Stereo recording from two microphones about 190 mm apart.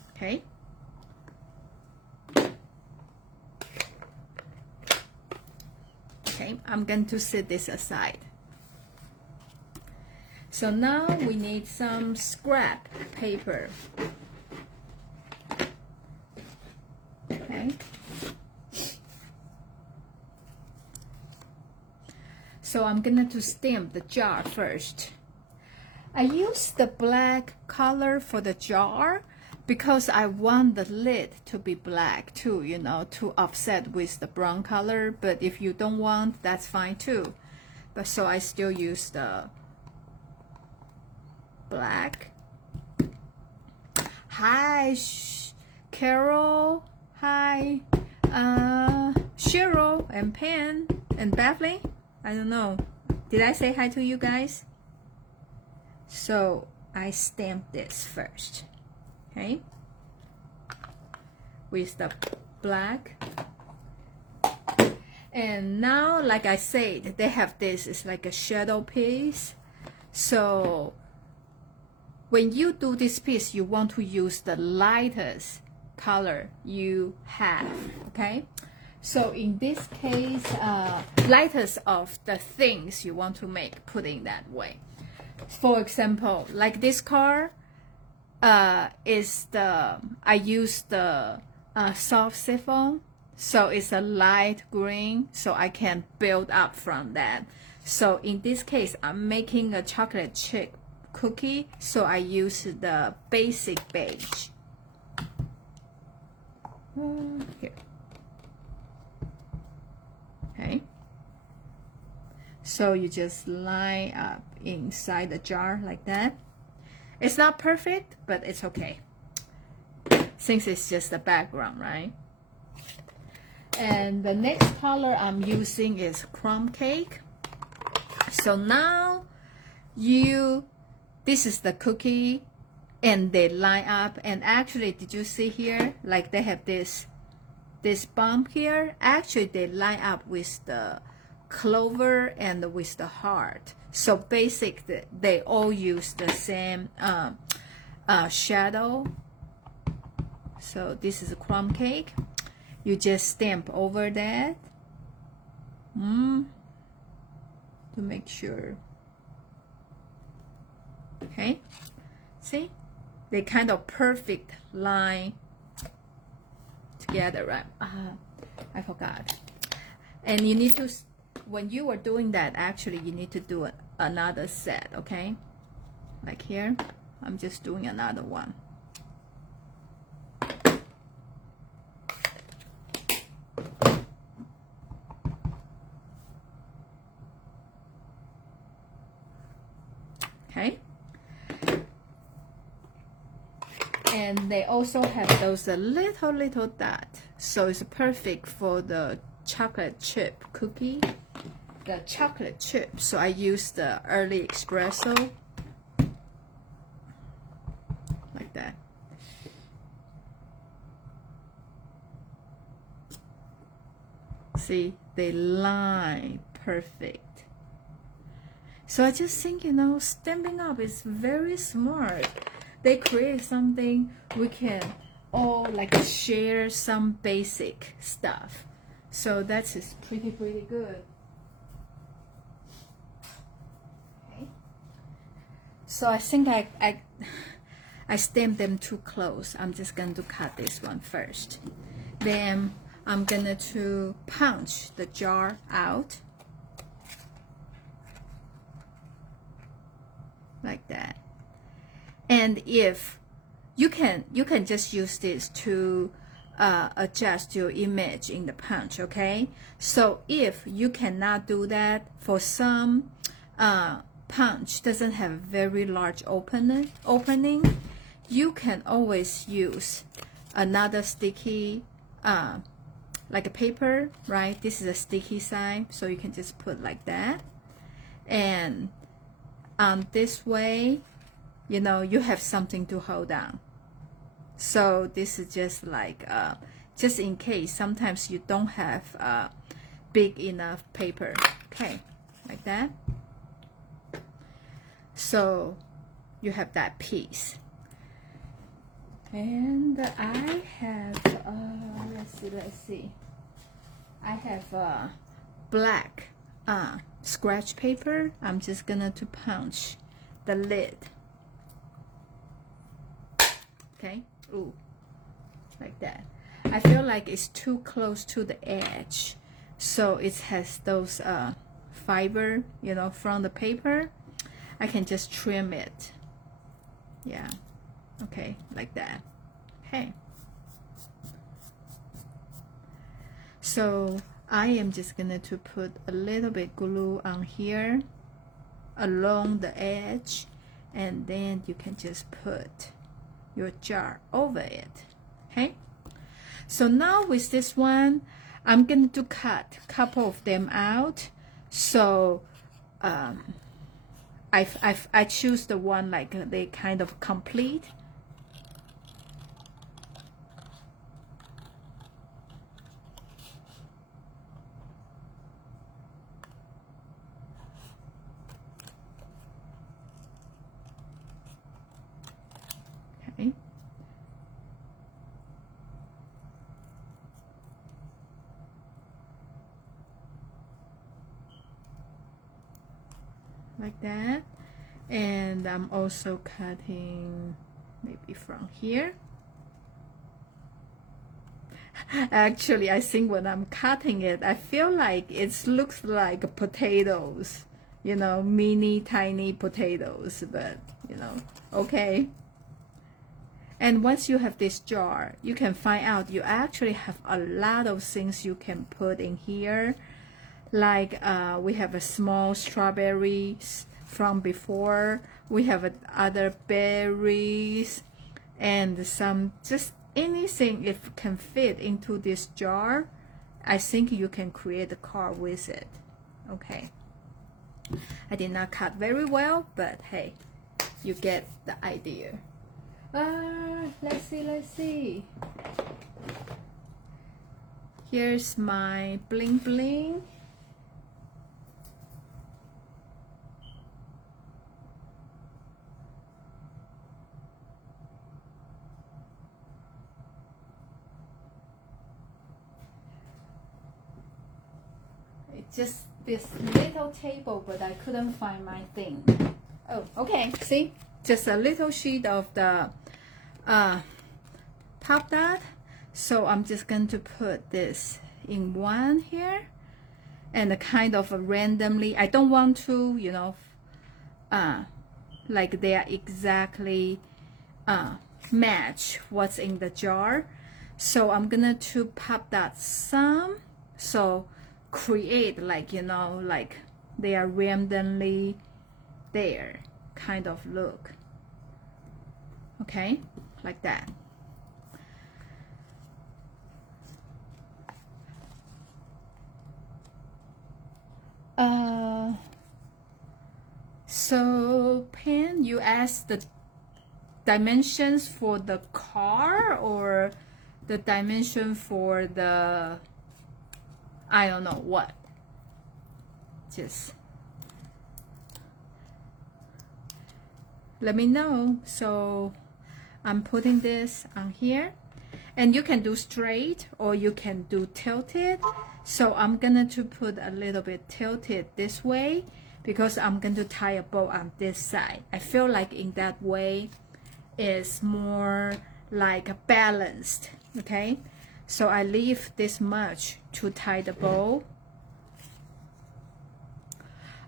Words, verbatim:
Okay. Okay, I'm going to set this aside. So now we need some scrap paper. Okay. So I'm going to stamp the jar first. I use the black color for the jar because I want the lid to be black too, you know, to offset with the brown color. But if you don't want, that's fine too. But so I still use the black. Hi, Sh Carol. Hi, uh, Cheryl and Pam and Bethany. I don't know. Did I say hi to you guys? So I stamp this first, okay, with the black. And now, like I said, they have this, it's like a shadow piece. So when you do this piece, you want to use the lightest color you have, okay? So in this case, uh, lightest of the things you want to make, put in that way. For example, like this card uh, is the, I use the uh, soft siphon, so it's a light green, so I can build up from that. So in this case, I'm making a chocolate chip cookie, so I use the basic beige. Uh, here. Okay. So you just line up inside the jar like that. It's not perfect, but it's okay, since it's just the background, right? And the next color I'm using is crumb cake. So now you, this is the cookie, and they line up. And actually, did you see here, like they have this this bump here? Actually, they line up with the clover and with the heart. So basic, they all use the same uh, uh, shadow. So this is a crumb cake. You just stamp over that mm, to make sure. Okay, see, they kind of perfect line together, right? Uh, I forgot. And you need to, when you are doing that, actually you need to do a, another set, okay? Like here, I'm just doing another one. Okay. And they also have those a little little dot, so it's perfect for the chocolate chip cookie, the chocolate chip. So I use the early espresso like that. See, they line perfect. So I just think, you know, Stampin' Up is very smart. They create something we can all like share some basic stuff. So that's just pretty, pretty good. Okay. So I think I, I, I stamped them too close. I'm just going to cut this one first. Then I'm going to punch the jar out. Like that. And if you can, you can just use this to uh, adjust your image in the punch, okay? So if you cannot do that, for some uh, punch doesn't have very large opening, opening, you can always use another sticky, uh, like a paper, right? This is a sticky side, so you can just put like that. And um, this way, you know, you have something to hold on. So this is just like, uh, just in case, sometimes you don't have uh, big enough paper. Okay, like that. So you have that piece. And I have, uh, let's see, let's see. I have uh, black uh, scratch paper. I'm just gonna to punch the lid. Okay, ooh, like that. I feel like it's too close to the edge, so it has those uh, fiber, you know, from the paper. I can just trim it. Yeah, okay, like that. Okay. So I am just gonna to put a little bit glue on here along the edge, and then you can just put your jar over it. Okay, so now with this one, I'm going to cut a couple of them out. So um, I I I choose the one like uh, they kind of complete. Okay. Like that, and I'm also cutting maybe from here. Actually, I think when I'm cutting it, I feel like it looks like potatoes, you know, mini tiny potatoes, but you know, okay. And once you have this jar, you can find out you actually have a lot of things you can put in here. Like uh, we have a small strawberries from before, we have a, other berries, and some just anything if can fit into this jar. I think you can create a card with it. Okay, I did not cut very well, but hey, you get the idea. Uh, let's see, let's see. Here's my bling bling. Just this little table, but I couldn't find my thing. Oh, okay, see, just a little sheet of the uh, Pop Dot. So I'm just going to put this in one here, and a kind of a randomly, I don't want to, you know, uh, like they are exactly uh, match what's in the jar. So I'm gonna to pop that some, so create like, you know, like they are randomly there kind of look. Okay, like that. Uh, so Pen, you asked the dimensions for the car or the dimension for the, I don't know what. Just let me know. So I'm putting this on here, and you can do straight or you can do tilted. So I'm gonna to put a little bit tilted this way because I'm going to tie a bow on this side. I feel like in that way is more like balanced. Okay, so I leave this much to tie the bow.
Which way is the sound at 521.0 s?
70° right (ahead or behind).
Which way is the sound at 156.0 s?
60° right (ahead or behind).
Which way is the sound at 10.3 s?
60° right (ahead or behind).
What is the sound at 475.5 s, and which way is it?
Speech, 60° right (ahead or behind).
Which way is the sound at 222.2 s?
60° right (ahead or behind).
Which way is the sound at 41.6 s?
65° right (ahead or behind).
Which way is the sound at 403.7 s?
60° right (ahead or behind).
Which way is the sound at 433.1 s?
50° right (ahead or behind).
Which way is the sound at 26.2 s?
35° right (ahead or behind).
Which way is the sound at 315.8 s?
65° right (ahead or behind).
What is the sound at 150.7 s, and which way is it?
Speech, 65° right (ahead or behind).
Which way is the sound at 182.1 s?
45° right (ahead or behind).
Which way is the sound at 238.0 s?
65° right (ahead or behind).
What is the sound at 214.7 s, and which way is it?
Speech, 65° right (ahead or behind).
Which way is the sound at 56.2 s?
60° right (ahead or behind).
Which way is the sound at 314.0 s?
70° right (ahead or behind).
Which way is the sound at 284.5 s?
65° right (ahead or behind).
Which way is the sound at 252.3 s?
60° right (ahead or behind).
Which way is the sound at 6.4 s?
70° right (ahead or behind).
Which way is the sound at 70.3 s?
65° right (ahead or behind).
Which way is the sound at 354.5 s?
60° right (ahead or behind).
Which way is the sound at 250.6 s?
60° right (ahead or behind).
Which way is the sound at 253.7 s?
60° right (ahead or behind).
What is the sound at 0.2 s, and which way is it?
A woman's voice, 65° right (ahead or behind).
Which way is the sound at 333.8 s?
65° right (ahead or behind).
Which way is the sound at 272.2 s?
65° right (ahead or behind).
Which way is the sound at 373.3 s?
65° right (ahead or behind).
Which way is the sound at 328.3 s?
65° right (ahead or behind).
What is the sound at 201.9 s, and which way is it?
Speech, 50° right (ahead or behind).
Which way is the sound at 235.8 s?
20° right (ahead or behind).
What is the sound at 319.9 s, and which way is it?
A woman's voice, 60° right (ahead or behind).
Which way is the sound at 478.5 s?
65° right (ahead or behind).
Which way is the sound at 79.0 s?
50° right (ahead or behind).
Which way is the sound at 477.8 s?
70° right (ahead or behind).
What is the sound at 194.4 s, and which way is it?
Speech, 50° right (ahead or behind).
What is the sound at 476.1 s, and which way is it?
Speech, 60° right (ahead or behind).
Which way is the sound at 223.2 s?
70° right (ahead or behind).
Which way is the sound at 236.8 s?
55° right (ahead or behind).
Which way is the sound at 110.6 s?
60° right (ahead or behind).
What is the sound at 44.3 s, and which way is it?
A woman's voice, 60° right (ahead or behind).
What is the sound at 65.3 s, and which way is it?
A woman's voice, 55° right (ahead or behind).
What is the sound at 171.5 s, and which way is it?
Speech, 50° right (ahead or behind).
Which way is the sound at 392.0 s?
60° right (ahead or behind).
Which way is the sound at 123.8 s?
50° right (ahead or behind).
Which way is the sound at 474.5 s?
70° right (ahead or behind).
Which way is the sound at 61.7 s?
65° right (ahead or behind).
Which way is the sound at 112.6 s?
55° right (ahead or behind).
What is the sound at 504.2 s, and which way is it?
Speech, 65° right (ahead or behind).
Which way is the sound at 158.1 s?
55° right (ahead or behind).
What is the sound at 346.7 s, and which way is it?
Speech, 70° right (ahead or behind).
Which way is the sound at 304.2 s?
55° right (ahead or behind).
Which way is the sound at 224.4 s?
50° right (ahead or behind).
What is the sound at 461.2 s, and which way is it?
Speech, 60° right (ahead or behind).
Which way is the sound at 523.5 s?
65° right (ahead or behind).